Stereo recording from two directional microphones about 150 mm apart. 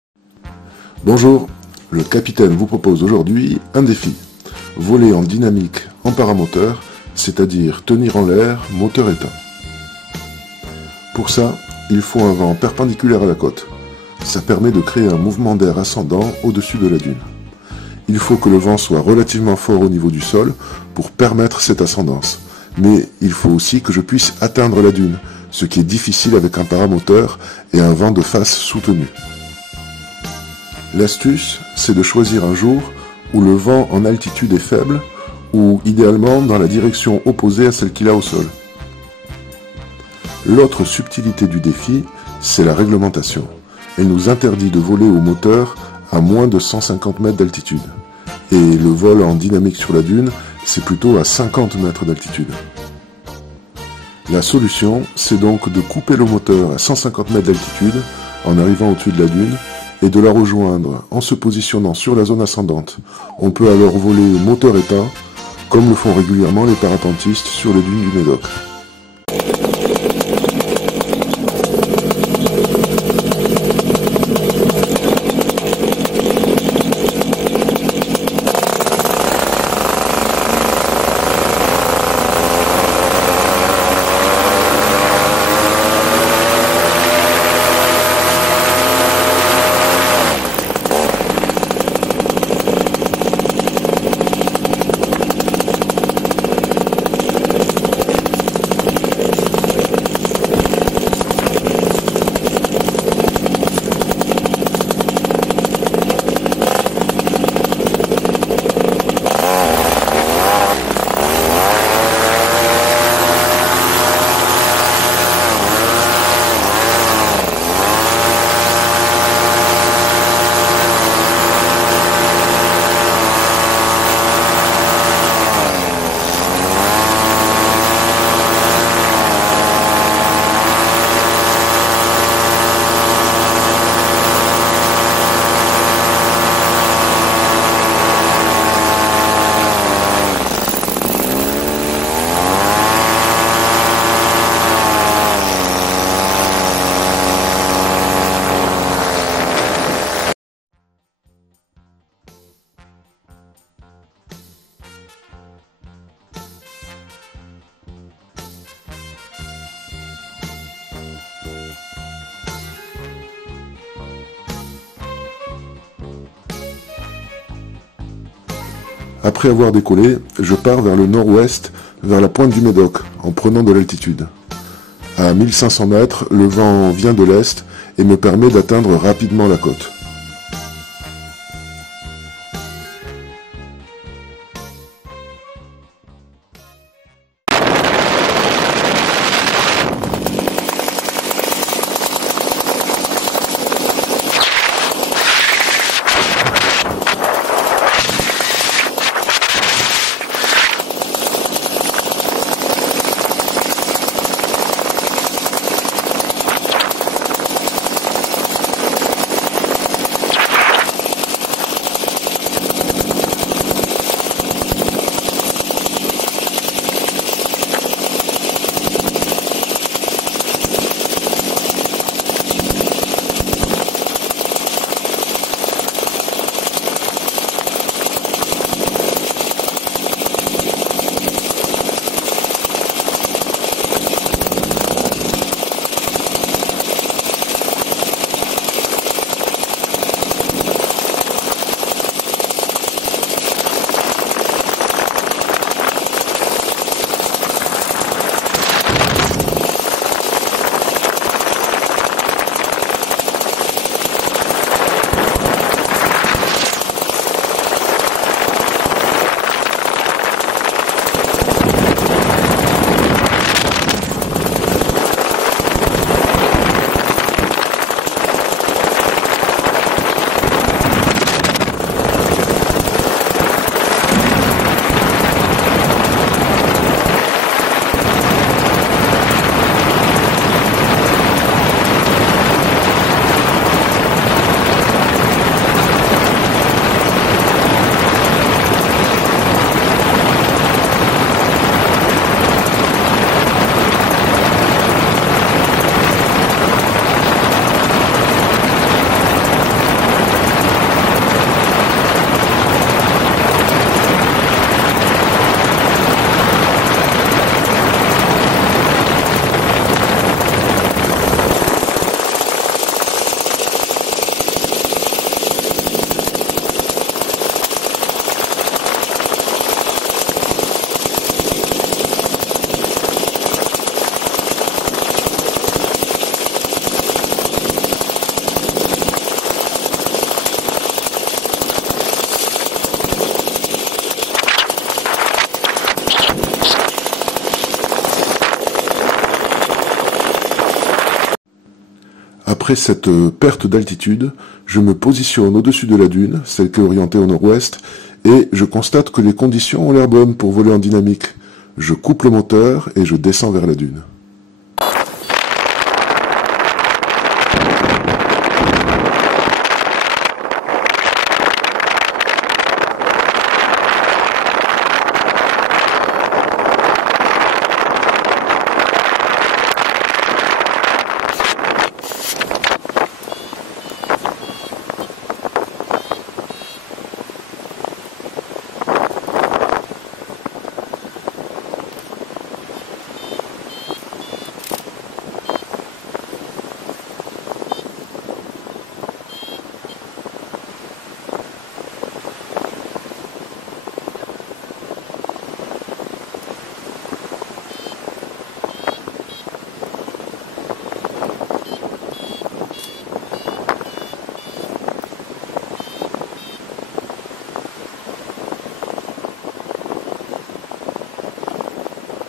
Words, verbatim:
Bonjour, le capitaine vous propose aujourd'hui un défi. Voler en dynamique en paramoteur, c'est-à-dire tenir en l'air, moteur éteint. Pour ça, il faut un vent perpendiculaire à la côte. Ça permet de créer un mouvement d'air ascendant au-dessus de la dune. Il faut que le vent soit relativement fort au niveau du sol pour permettre cette ascendance. Mais il faut aussi que je puisse atteindre la dune, ce qui est difficile avec un paramoteur et un vent de face soutenu. L'astuce, c'est de choisir un jour où le vent en altitude est faible, ou idéalement dans la direction opposée à celle qu'il a au sol. L'autre subtilité du défi, c'est la réglementation. Elle nous interdit de voler au moteur à moins de cent cinquante mètres d'altitude. Et le vol en dynamique sur la dune, c'est plutôt à cinquante mètres d'altitude. La solution, c'est donc de couper le moteur à cent cinquante mètres d'altitude en arrivant au-dessus de la dune et de la rejoindre en se positionnant sur la zone ascendante. On peut alors voler moteur éteint, comme le font régulièrement les parapentistes sur les dunes du Médoc. Après avoir décollé, je pars vers le nord-ouest, vers la pointe du Médoc, en prenant de l'altitude. À mille cinq cents mètres, le vent vient de l'est et me permet d'atteindre rapidement la côte. Après cette perte d'altitude, je me positionne au-dessus de la dune, celle qui est orientée au nord-ouest, et je constate que les conditions ont l'air bonnes pour voler en dynamique. Je coupe le moteur et je descends vers la dune.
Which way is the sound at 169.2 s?
40° left (ahead or behind).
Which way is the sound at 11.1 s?
30° left (ahead or behind).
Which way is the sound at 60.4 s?
40° left (ahead or behind).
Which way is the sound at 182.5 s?
Centre (ahead or behind).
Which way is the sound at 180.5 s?
Centre (ahead or behind).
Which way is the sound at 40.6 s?
40° left (ahead or behind).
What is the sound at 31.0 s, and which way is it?
Speech, 30° left (ahead or behind).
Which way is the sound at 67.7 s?
50° left (ahead or behind).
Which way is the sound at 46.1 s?
35° left (ahead or behind).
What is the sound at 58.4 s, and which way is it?
Speech, 40° left (ahead or behind).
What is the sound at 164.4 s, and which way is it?
Music, centre (ahead or behind).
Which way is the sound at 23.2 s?
45° left (ahead or behind).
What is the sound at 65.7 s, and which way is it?
Speech, 45° left (ahead or behind).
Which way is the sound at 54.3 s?
40° left (ahead or behind).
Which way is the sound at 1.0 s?
30° left (ahead or behind).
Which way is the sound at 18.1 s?
40° left (ahead or behind).